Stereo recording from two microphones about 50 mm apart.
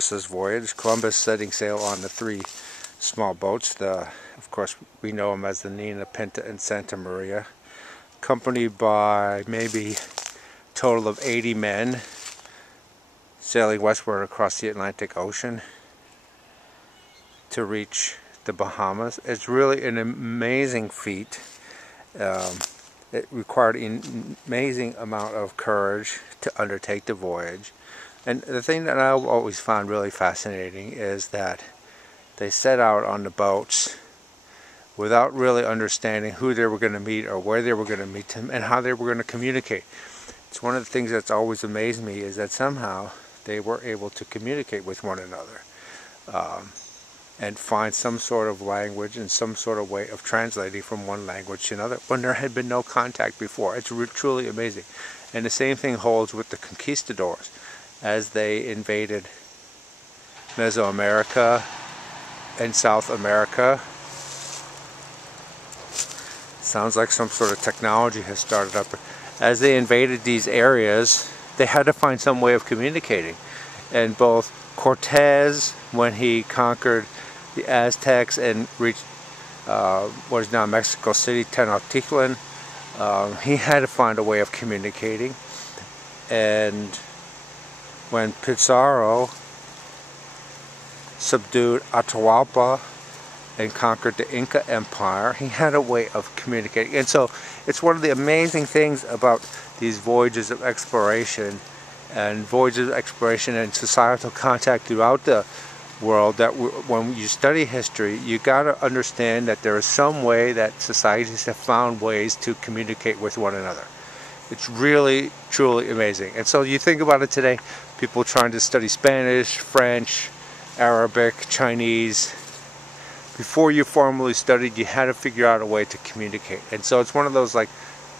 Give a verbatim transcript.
Columbus's voyage. Columbus setting sail on the three small boats. The, of course, we know them as the Nina, Pinta, and Santa Maria. Accompanied by maybe a total of eighty men, sailing westward across the Atlantic Ocean to reach the Bahamas. It's really an amazing feat. Um, it required an amazing amount of courage to undertake the voyage. And the thing that I always found really fascinating is that they set out on the boats without really understanding who they were going to meet or where they were going to meet them and how they were going to communicate. It's one of the things that's always amazed me is that somehow they were able to communicate with one another um, and find some sort of language and some sort of way of translating from one language to another when there had been no contact before. It's truly amazing. And the same thing holds with the conquistadors. As they invaded Mesoamerica and South America. Sounds like some sort of technology has started up. As they invaded these areas, they had to find some way of communicating. And both Cortez, when he conquered the Aztecs and reached uh, what is now Mexico City, Tenochtitlan, um, he had to find a way of communicating. And when Pizarro subdued Atahualpa and conquered the Inca Empire, he had a way of communicating. And so it's one of the amazing things about these voyages of exploration and voyages of exploration and societal contact throughout the world, that when you study history, you got to understand that there is some way that societies have found ways to communicate with one another. It's really, truly amazing. And so you think about it today, people trying to study Spanish, French, Arabic, Chinese. Before you formally studied, you had to figure out a way to communicate. And so it's one of those like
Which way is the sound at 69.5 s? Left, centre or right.
Left.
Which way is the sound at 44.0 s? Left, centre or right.
Left.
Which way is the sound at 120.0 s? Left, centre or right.
Left.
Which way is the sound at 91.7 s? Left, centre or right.
Centre.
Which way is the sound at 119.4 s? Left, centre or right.
Left.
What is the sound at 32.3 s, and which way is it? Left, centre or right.
Speech, left.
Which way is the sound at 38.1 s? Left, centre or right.
Left.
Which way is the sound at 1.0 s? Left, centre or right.
Centre.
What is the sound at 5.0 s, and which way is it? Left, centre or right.
Speech, centre.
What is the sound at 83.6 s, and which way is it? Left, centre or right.
Speech, centre.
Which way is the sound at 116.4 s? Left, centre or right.
Right.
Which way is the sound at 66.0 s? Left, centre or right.
Centre.